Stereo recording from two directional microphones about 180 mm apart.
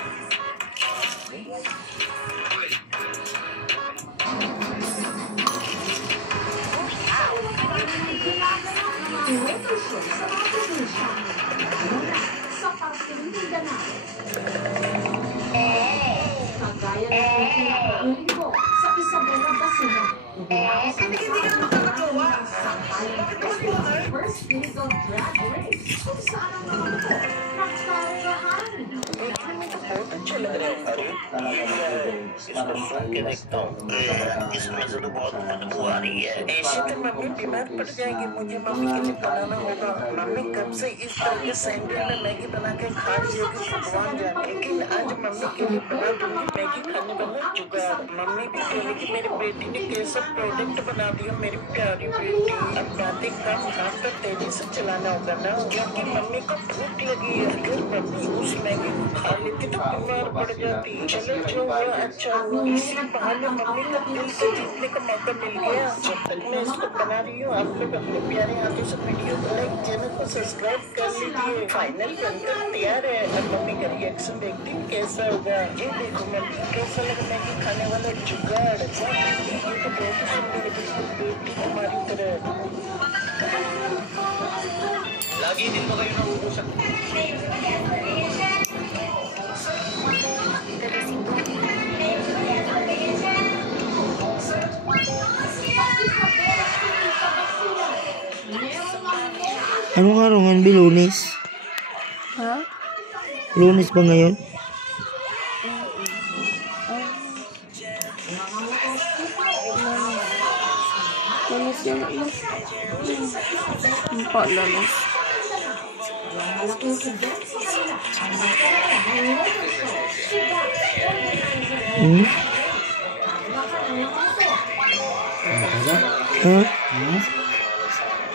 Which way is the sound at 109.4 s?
35° right (ahead or behind).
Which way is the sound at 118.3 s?
35° right (ahead or behind).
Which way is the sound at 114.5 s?
30° right (ahead or behind).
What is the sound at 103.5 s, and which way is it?
Speech, 50° right (ahead or behind).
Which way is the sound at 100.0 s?
65° right (ahead or behind).